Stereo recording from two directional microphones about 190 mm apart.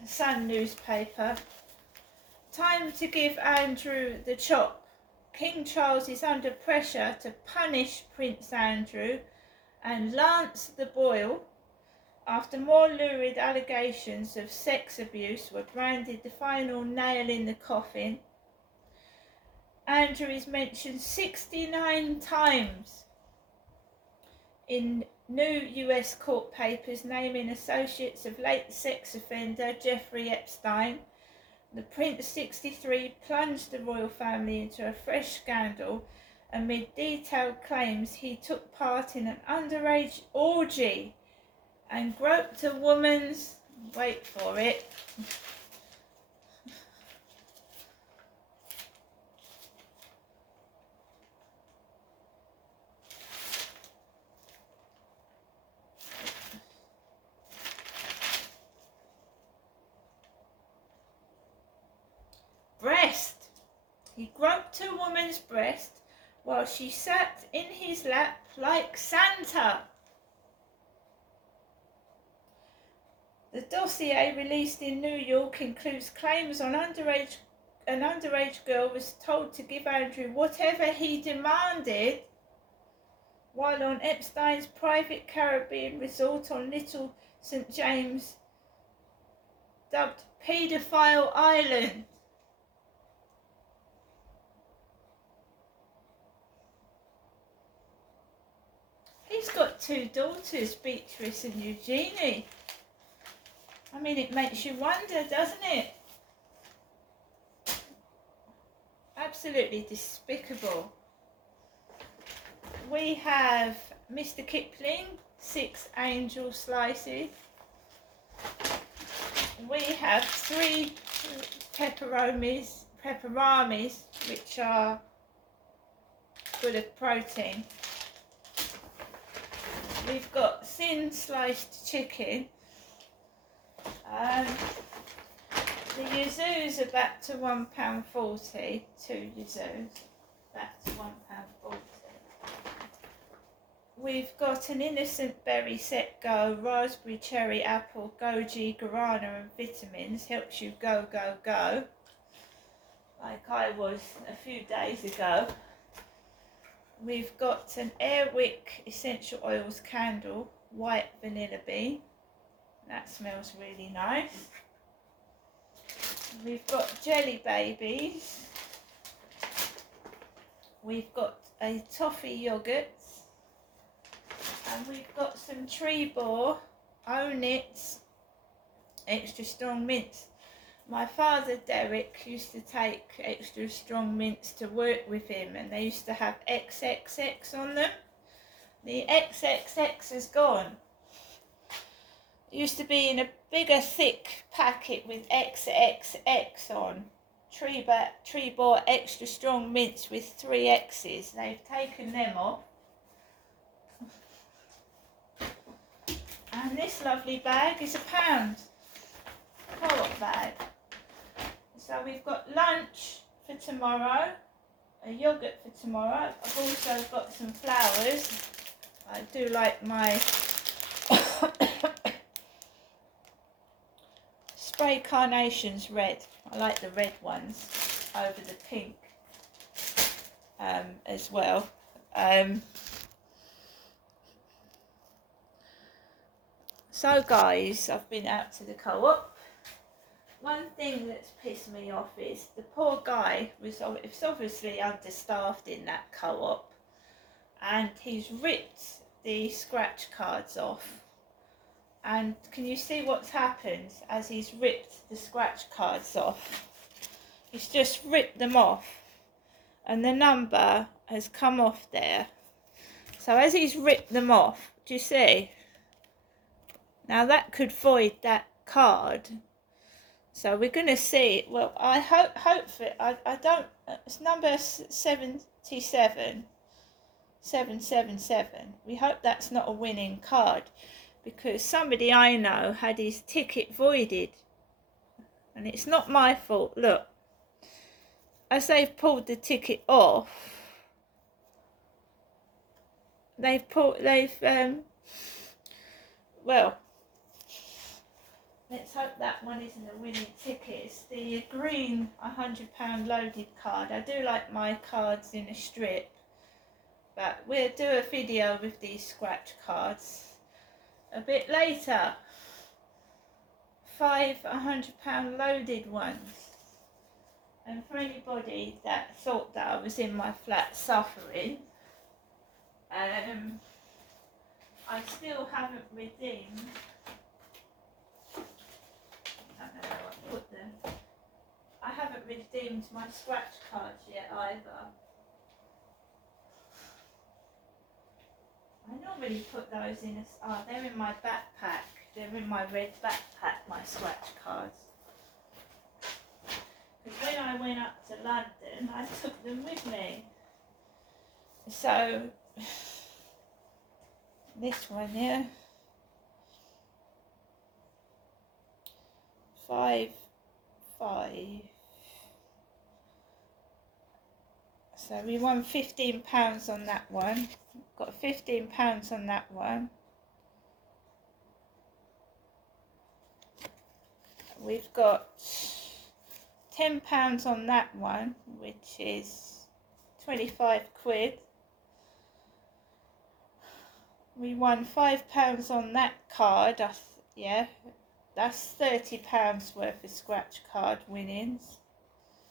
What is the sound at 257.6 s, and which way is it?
A woman's voice, 45° left (ahead or behind).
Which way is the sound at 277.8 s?
45° left (ahead or behind).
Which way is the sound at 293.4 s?
60° left (ahead or behind).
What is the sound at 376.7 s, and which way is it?
A woman's voice, 45° left (ahead or behind).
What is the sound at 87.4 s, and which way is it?
A woman's voice, 10° left (ahead or behind).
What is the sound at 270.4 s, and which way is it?
A woman's voice, 55° left (ahead or behind).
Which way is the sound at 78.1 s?
15° left (ahead or behind).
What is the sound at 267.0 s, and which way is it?
A woman's voice, 60° left (ahead or behind).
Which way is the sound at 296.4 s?
45° left (ahead or behind).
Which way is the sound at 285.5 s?
55° left (ahead or behind).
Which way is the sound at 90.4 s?
20° left (ahead or behind).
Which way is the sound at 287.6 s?
55° left (ahead or behind).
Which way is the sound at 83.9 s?
10° left (ahead or behind).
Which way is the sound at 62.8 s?
15° left (ahead or behind).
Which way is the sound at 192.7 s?
35° left (ahead or behind).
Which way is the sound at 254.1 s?
15° left (ahead or behind).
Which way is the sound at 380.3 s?
40° left (ahead or behind).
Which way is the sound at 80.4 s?
15° left (ahead or behind).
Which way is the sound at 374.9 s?
45° left (ahead or behind).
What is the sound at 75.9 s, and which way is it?
A woman's voice, 15° left (ahead or behind).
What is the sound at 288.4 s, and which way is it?
A woman's voice, 55° left (ahead or behind).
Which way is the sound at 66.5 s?
15° left (ahead or behind).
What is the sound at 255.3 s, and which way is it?
Speech, 25° left (ahead or behind).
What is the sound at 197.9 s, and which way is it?
A woman's voice, 35° left (ahead or behind).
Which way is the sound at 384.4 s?
40° left (ahead or behind).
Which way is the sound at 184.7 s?
15° left (ahead or behind).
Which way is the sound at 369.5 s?
45° left (ahead or behind).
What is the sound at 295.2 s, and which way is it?
Snort, 55° left (ahead or behind).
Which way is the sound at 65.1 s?
15° left (ahead or behind).